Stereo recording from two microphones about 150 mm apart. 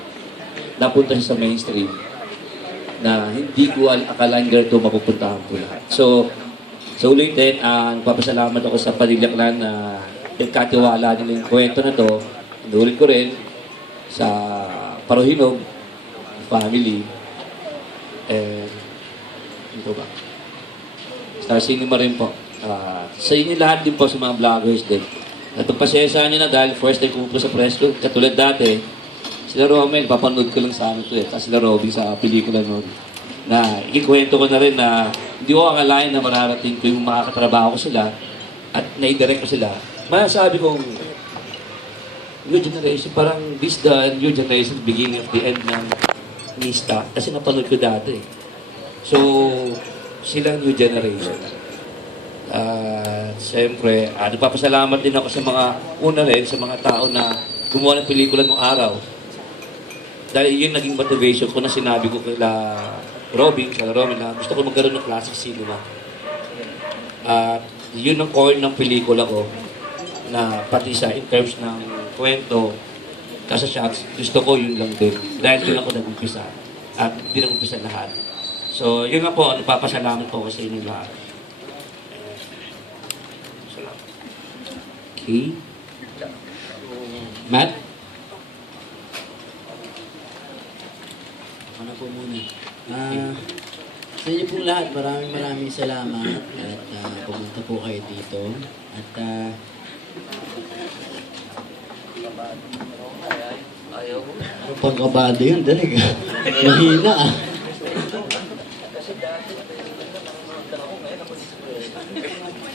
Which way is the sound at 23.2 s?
35° right (ahead or behind).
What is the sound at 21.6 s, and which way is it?
Speech, 35° right (ahead or behind).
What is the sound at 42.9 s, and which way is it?
Speech, 45° right (ahead or behind).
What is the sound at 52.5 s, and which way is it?
Speech, 60° right (ahead or behind).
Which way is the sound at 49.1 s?
60° right (ahead or behind).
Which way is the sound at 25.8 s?
35° right (ahead or behind).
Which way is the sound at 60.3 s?
55° right (ahead or behind).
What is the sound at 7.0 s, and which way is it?
A man's voice, 30° right (ahead or behind).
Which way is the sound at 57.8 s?
55° right (ahead or behind).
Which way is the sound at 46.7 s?
55° right (ahead or behind).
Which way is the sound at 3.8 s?
30° right (ahead or behind).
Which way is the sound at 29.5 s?
35° right (ahead or behind).